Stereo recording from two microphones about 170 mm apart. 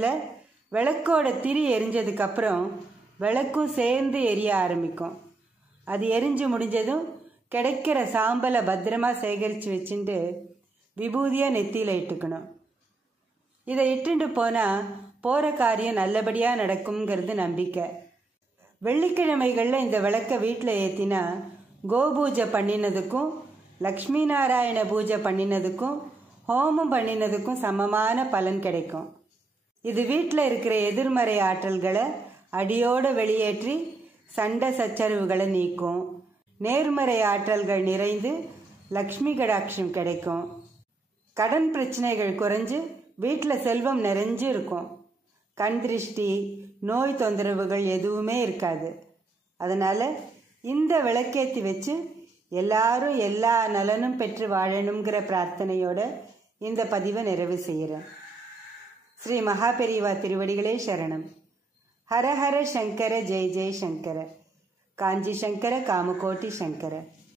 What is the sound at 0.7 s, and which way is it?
A woman's voice, 10° right (ahead or behind).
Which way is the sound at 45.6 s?
15° right (ahead or behind).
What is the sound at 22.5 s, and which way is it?
A woman's voice, 10° right (ahead or behind).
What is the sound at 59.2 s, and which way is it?
A woman's voice, 20° right (ahead or behind).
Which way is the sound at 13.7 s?
10° right (ahead or behind).